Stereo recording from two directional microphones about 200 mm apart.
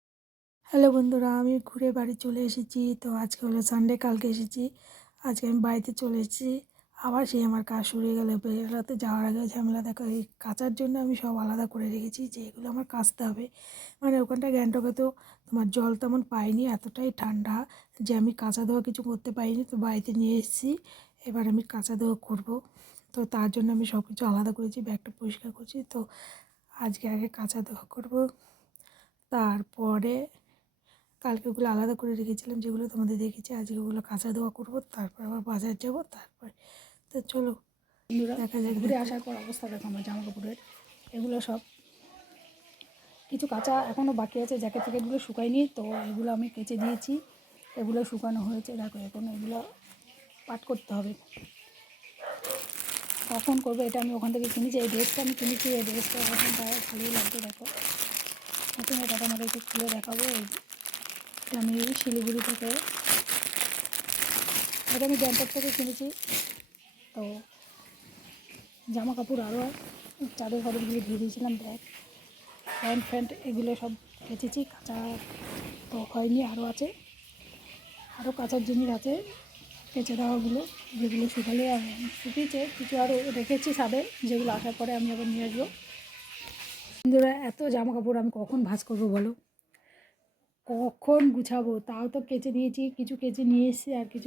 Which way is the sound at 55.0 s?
40° left (ahead or behind).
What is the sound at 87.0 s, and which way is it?
Speech, 10° left (ahead or behind).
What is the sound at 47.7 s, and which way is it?
Speech, 10° left (ahead or behind).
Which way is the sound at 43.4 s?
10° left (ahead or behind).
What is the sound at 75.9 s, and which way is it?
Speech, 15° left (ahead or behind).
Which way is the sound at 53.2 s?
5° right (ahead or behind).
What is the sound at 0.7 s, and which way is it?
A woman's voice, 15° right (ahead or behind).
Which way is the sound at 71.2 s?
20° left (ahead or behind).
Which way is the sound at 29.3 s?
25° right (ahead or behind).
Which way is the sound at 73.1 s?
Centre (ahead or behind).